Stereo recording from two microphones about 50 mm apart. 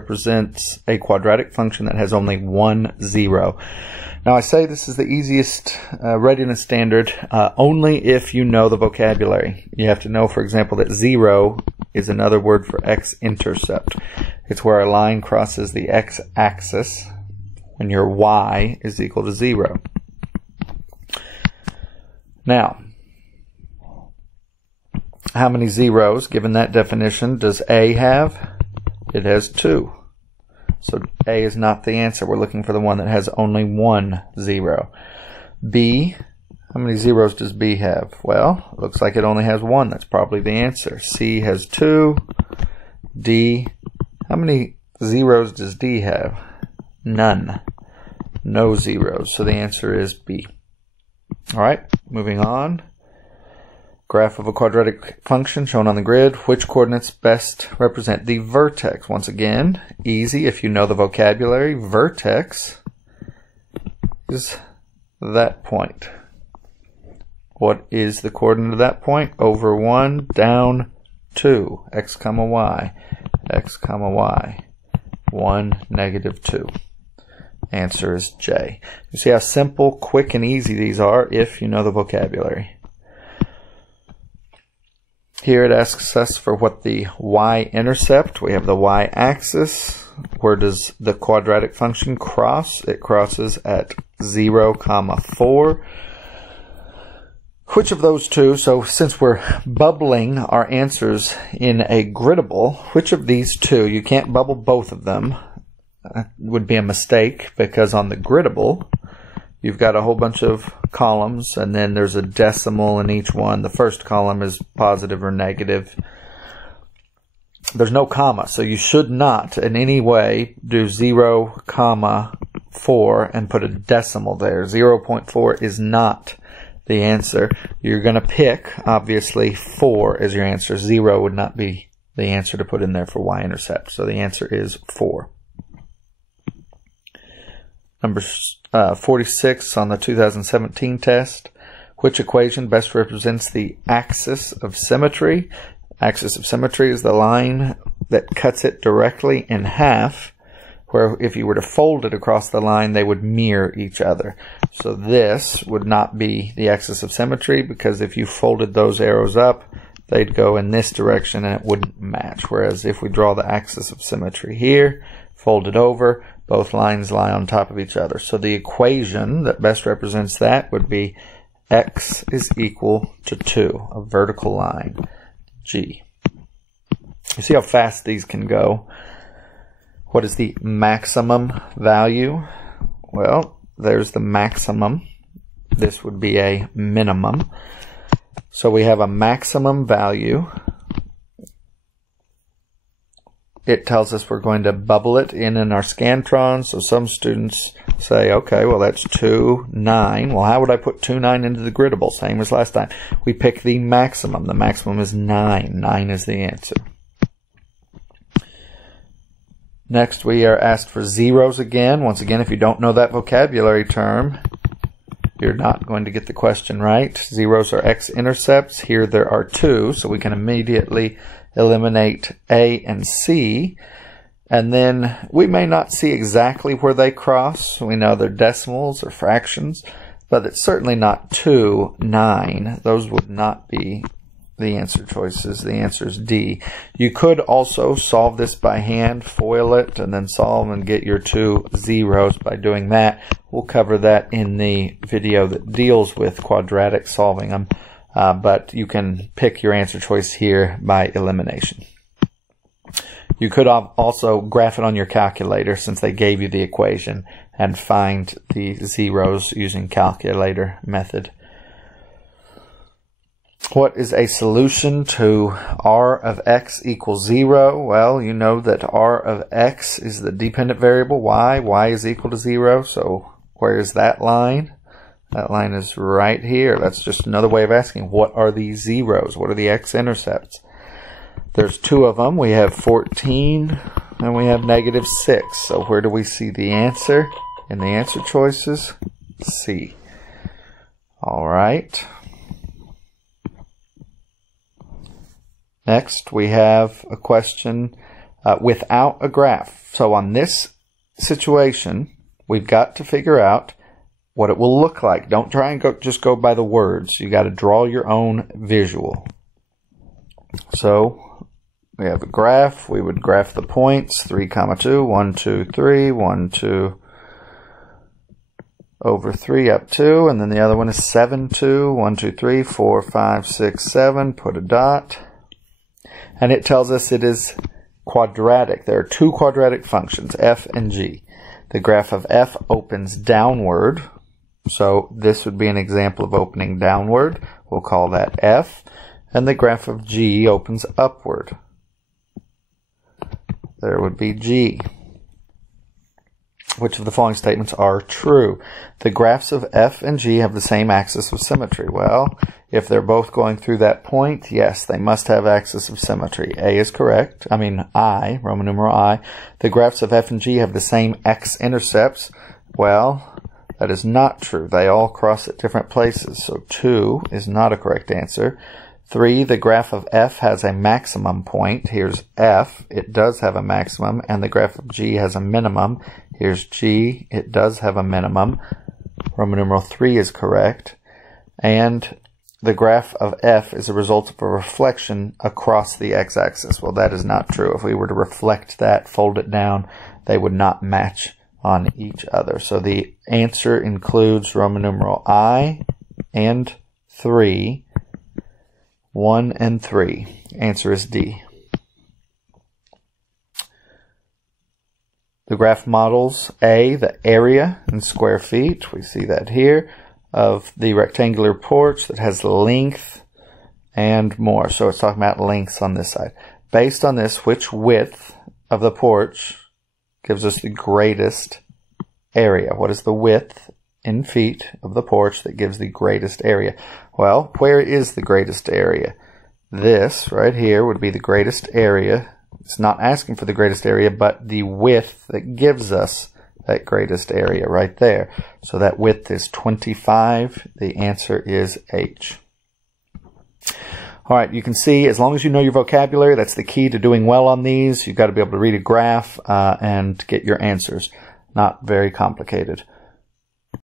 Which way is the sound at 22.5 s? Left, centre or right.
Right.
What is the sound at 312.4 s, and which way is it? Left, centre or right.
Speech, right.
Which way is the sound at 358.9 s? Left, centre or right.
Right.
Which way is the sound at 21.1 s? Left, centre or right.
Right.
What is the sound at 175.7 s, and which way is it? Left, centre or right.
Speech, right.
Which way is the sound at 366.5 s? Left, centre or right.
Right.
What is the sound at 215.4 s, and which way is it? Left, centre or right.
Speech, right.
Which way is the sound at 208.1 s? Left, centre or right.
Right.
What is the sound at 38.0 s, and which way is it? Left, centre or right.
Speech, right.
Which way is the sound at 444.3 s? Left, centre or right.
Right.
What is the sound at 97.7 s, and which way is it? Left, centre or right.
Speech, right.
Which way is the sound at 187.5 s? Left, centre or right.
Right.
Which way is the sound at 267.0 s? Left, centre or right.
Right.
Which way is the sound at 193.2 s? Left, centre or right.
Right.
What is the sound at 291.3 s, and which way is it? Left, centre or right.
Speech, right.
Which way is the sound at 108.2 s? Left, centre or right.
Right.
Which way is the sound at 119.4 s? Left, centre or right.
Right.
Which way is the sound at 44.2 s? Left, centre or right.
Right.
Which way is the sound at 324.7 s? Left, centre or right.
Right.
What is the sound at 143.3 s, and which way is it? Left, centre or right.
Speech, right.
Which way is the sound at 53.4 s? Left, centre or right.
Right.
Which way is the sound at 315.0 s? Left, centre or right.
Right.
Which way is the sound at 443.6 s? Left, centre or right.
Right.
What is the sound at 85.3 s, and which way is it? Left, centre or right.
Speech, right.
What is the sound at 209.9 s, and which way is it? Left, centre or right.
Speech, right.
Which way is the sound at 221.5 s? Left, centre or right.
Right.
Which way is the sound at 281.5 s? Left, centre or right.
Right.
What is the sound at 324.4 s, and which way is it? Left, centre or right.
Speech, right.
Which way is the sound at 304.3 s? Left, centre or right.
Right.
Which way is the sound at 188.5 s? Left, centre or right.
Right.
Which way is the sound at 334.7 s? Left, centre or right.
Right.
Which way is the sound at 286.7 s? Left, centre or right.
Right.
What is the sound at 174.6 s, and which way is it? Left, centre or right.
Speech, right.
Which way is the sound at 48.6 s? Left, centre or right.
Right.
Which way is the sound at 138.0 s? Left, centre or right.
Right.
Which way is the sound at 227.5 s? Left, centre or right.
Right.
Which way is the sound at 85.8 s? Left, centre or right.
Right.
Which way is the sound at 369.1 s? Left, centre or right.
Right.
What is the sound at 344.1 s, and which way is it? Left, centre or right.
Speech, right.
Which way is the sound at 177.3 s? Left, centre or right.
Right.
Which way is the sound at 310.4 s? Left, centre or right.
Right.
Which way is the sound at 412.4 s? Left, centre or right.
Right.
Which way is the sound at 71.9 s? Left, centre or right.
Right.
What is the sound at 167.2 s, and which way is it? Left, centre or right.
Speech, right.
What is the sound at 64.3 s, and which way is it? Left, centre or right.
Speech, right.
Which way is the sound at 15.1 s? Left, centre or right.
Right.